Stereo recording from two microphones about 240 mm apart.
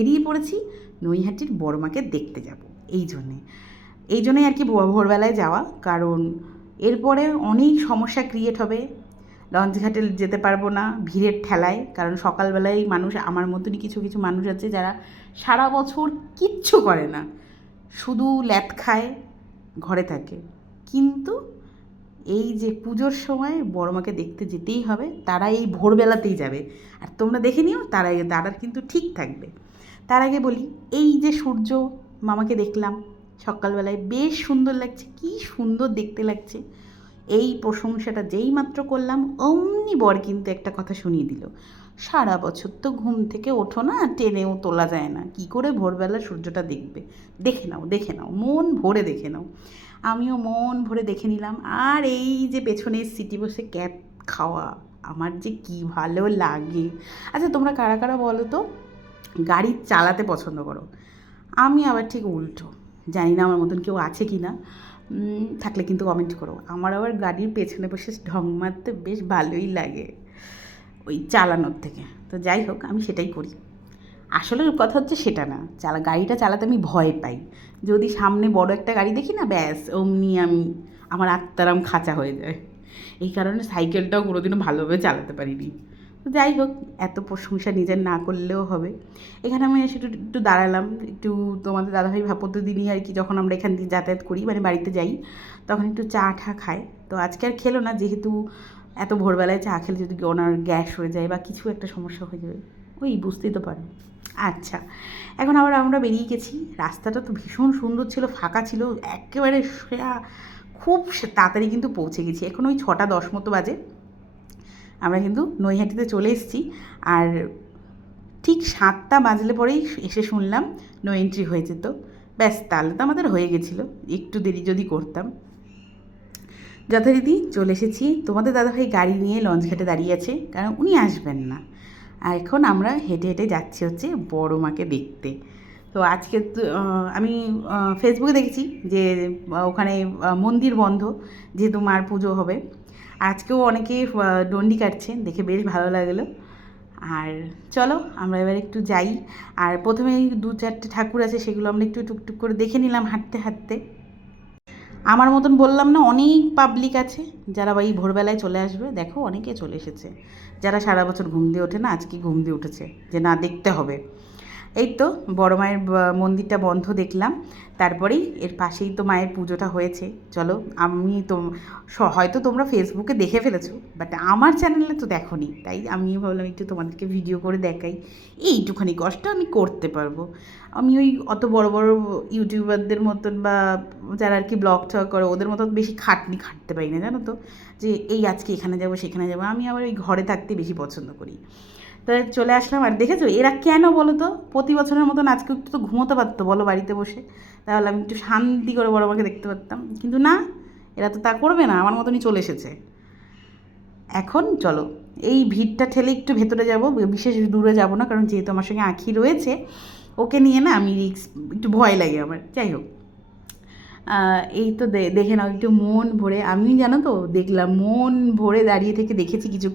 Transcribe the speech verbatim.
বেরিয়ে পড়েছি নৈহাটির বড় মাকে দেখতে যাব এই জন্যে এই জন্যই আর কি ভোরবেলায় যাওয়া, কারণ এরপরে অনেক সমস্যা ক্রিয়েট হবে। লঞ্চঘাটে যেতে পারবো না ভিড়ের ঠেলায়, কারণ সকালবেলায় মানুষ আমার মতনই কিছু কিছু মানুষ আছে যারা সারা বছর কিচ্ছু করে না, শুধু ল্যাদ খায় ঘরে থাকে, কিন্তু এই যে পুজোর সময় বড় মাকে দেখতে যেতেই হবে, তারা এই ভোরবেলাতেই যাবে। আর তোমরা দেখে নিও তারা তারা কিন্তু ঠিক থাকবে। তার আগে বলি, এই যে সূর্য মামাকে দেখলাম সকালবেলায়, বেশ সুন্দর লাগছে, কি সুন্দর দেখতে লাগছে। এই প্রশংসাটা যেই মাত্র করলাম অমনি বর কিন্তু একটা কথা শুনিয়ে দিল, সারা বছর তো ঘুম থেকে ওঠো না, টেনেও তোলা যায় না, কি করে ভোরবেলা সূর্যটা দেখবে? দেখে নাও দেখে নাও মন ভরে দেখে নাও। আমিও মন ভরে দেখে নিলাম। আর এই যে পেছনের সিটি বসে ক্যাপ খাওয়া আমার যে কি ভালো লাগে। আচ্ছা তোমরা কারা কারা বলো তো গাড়ি চালাতে পছন্দ করো? আমি আবার ঠিক উল্টো, জানি না আমার মতন কেউ আছে কি না, থাকলে কিন্তু কমেন্ট করো। আমার আবার গাড়ির পেছনে বসে ঢং মারতে বেশ ভালোই লাগে ওই চালানোর থেকে। তো যাই হোক, আমি সেটাই করি। আসলে কথা হচ্ছে সেটা না, চালা গাড়িটা চালাতে আমি ভয় পাই। যদি সামনে বড় একটা গাড়ি দেখি না, ব্যাস অমনি আমি আমার আত্মারাম খাঁচা হয়ে যায়। এই কারণে সাইকেলটাও কোনোদিনও ভালোভাবে চালাতে পারিনি। তো যাই হোক, এত প্রশংসা নিজের না করলেও হবে। এখানে আমি এসে একটু একটু দাঁড়ালাম, একটু তোমাদের দাদাভাই প্রতিদিনই আর কি যখন আমরা এখান থেকে যাতায়াত করি, মানে বাড়িতে যাই, তখন একটু চা ঠা খায়। তো আজকে আর খেলো না, যেহেতু এত ভোরবেলায় চা খেলে যদি ওনার গ্যাস হয়ে যায় বা কিছু একটা সমস্যা হয়ে যাবে, ওই বুঝতেই তো পারো। আচ্ছা, এখন আবার আমরা বেরিয়ে গেছি। রাস্তাটা তো ভীষণ সুন্দর ছিল, ফাঁকা ছিল একেবারে, খুব তাড়াতাড়ি কিন্তু পৌঁছে গেছি। এখন ওই ছটা দশ মতো বাজে, আমরা কিন্তু নৈহাটিতে চলে এসেছি। আর ঠিক সাতটা বাজলে পরেই এসে শুনলাম নো এন্ট্রি হয়েছে। তো ব্যাস, তাহলে তো আমাদের হয়ে গেছিলো, একটু দেরি যদি করতাম। যথারীতি চলে এসেছি। তোমাদের দাদাভাই গাড়ি নিয়ে লঞ্চঘাটে দাঁড়িয়ে আছে, কারণ উনি আসবেন না। আর এখন আমরা হেঁটে হেঁটে যাচ্ছি হচ্ছে বড় মাকে দেখতে। তো আজকে আমি ফেসবুকে দেখেছি যে ওখানে মন্দির বন্ধ, যেহেতু মার পুজো হবে। আজকেও অনেকে ডন্ডি কাটছে, দেখে বেশ ভালো লাগলো। আর চলো আমরা এবার একটু যাই। আর প্রথমে দু চারটে ঠাকুর আছে, সেগুলো আমরা একটু টুকটুক করে দেখে নিলাম হাঁটতে হাঁটতে। আমার মতন বললাম না, অনেক পাবলিক আছে যারা এই ভোরবেলায় চলে আসবে। দেখো অনেকে চলে এসেছে, যারা সারা বছর ঘুম দিয়ে ওঠে না, আজকে ঘুম দিয়ে উঠেছে যে না দেখতে হবে। এই তো বড় মায়ের মন্দিরটা বন্ধ দেখলাম, তারপরেই এর পাশেই তো মায়ের পুজোটা হয়েছে। চলো, আমি তো হয়তো তোমরা ফেসবুকে দেখে ফেলেছো, বাট আমার চ্যানেলে তো দেখোনি, তাই আমিও ভাবলাম একটু তোমাদেরকে ভিডিও করে দেখাই। এইটুখানি কষ্ট আমি করতে পারবো। আমি ওই অত বড় বড় ইউটিউবারদের মতন বা যারা আর কি ব্লগ টক করে ওদের মতন বেশি খাটনি খাটতে পারি না, জানো তো, যে এই আজকে এখানে যাবো সেখানে যাবো। আমি আবার ওই ঘরে থাকতে বেশি পছন্দ করি। তো চলে আসলাম। আর দেখেছো এরা কেন বলো তো প্রতি বছরের মতন আজকে একটু তো ঘুমোতে পারতো বলো বাড়িতে বসে, তাহলে আমি একটু শান্তি করে বড় মাকে দেখতে পারতাম। কিন্তু না, এরা তো তা করবে না, আমার মতনই চলে এসেছে। এখন চলো এই ভিড়টা ঠেলে একটু ভেতরে যাব, বিশেষ দূরে যাব না, কারণ যেহেতু আমার সঙ্গে আঁখি রয়েছে, ওকে নিয়ে না আমি রিস্ক, একটু ভয় লাগে আমার। যাই হোক, এই তো দেখে নাও একটু মন ভরে। আমি জানো তো দেখলাম, মন ভরে দাঁড়িয়ে থেকে দেখেছি কিছু।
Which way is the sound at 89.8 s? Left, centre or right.
Centre.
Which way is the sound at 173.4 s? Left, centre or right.
Centre.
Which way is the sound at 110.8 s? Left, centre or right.
Centre.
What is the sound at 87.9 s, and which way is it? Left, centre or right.
Speech, centre.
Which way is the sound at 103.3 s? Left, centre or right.
Centre.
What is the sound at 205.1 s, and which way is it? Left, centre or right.
A woman's voice, centre.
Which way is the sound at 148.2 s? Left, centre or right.
Centre.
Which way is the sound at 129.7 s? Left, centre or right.
Centre.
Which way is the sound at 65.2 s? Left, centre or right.
Centre.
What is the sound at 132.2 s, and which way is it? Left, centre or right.
A woman's voice, centre.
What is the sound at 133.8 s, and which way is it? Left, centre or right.
A woman's voice, centre.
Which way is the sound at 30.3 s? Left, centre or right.
Centre.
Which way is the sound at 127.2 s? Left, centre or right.
Centre.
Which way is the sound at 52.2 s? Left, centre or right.
Centre.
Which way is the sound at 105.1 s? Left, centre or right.
Centre.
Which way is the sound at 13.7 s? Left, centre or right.
Centre.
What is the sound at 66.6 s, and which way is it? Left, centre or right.
A woman's voice, centre.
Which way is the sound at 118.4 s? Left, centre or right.
Centre.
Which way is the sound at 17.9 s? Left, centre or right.
Centre.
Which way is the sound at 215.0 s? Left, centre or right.
Centre.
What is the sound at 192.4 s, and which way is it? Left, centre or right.
A woman's voice, centre.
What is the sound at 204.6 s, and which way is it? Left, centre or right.
Speech, centre.